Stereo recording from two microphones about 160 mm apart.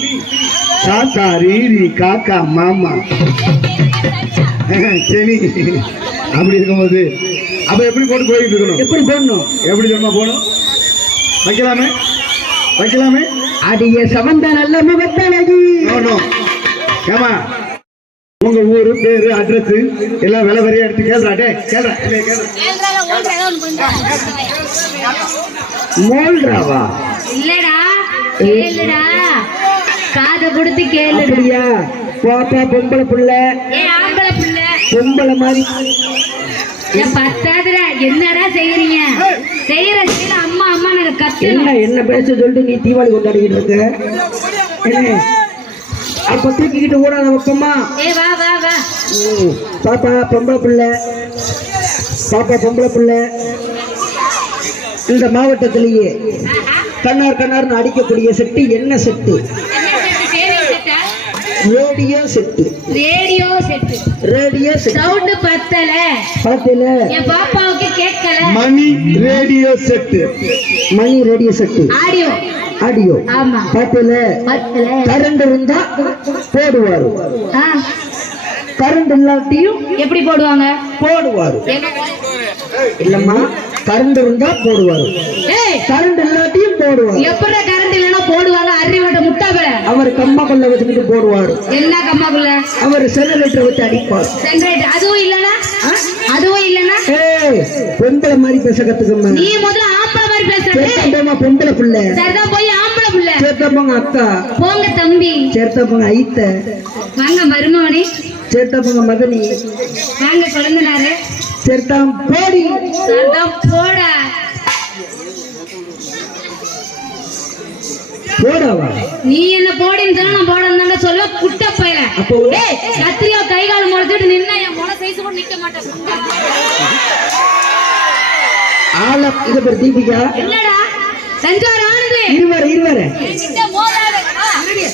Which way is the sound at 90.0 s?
25° left (ahead or behind).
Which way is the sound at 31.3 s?
40° left (ahead or behind).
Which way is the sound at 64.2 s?
35° left (ahead or behind).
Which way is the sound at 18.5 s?
35° left (ahead or behind).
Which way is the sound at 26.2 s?
35° left (ahead or behind).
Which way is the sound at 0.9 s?
25° left (ahead or behind).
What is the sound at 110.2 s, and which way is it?
A man's voice, 35° left (ahead or behind).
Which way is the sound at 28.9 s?
35° left (ahead or behind).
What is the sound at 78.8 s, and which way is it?
A woman's voice, 30° left (ahead or behind).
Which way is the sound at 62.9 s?
50° left (ahead or behind).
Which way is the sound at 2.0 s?
35° left (ahead or behind).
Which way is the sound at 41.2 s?
35° left (ahead or behind).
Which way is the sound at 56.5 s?
45° left (ahead or behind).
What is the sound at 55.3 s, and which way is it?
A man's voice, 20° left (ahead or behind).